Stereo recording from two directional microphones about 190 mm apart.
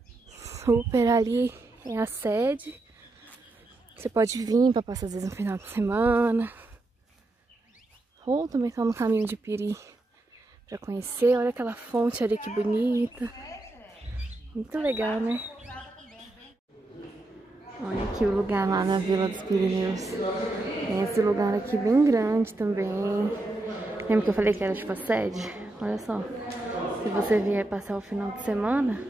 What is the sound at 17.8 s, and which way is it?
A woman's voice, 5° right (ahead or behind).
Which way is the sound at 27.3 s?
10° right (ahead or behind).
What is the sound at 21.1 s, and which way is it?
A woman's voice, 15° right (ahead or behind).